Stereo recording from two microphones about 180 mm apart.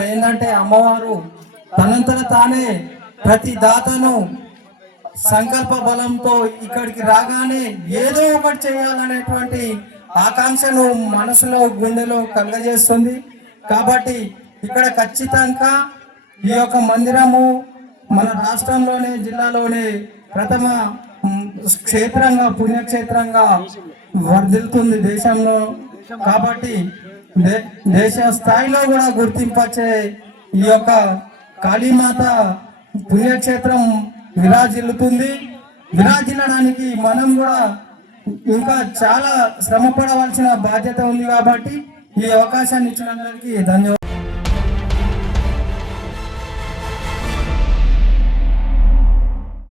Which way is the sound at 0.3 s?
90° right.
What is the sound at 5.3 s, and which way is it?
A man's voice, 90° right.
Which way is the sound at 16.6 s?
90° right.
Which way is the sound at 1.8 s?
90° right.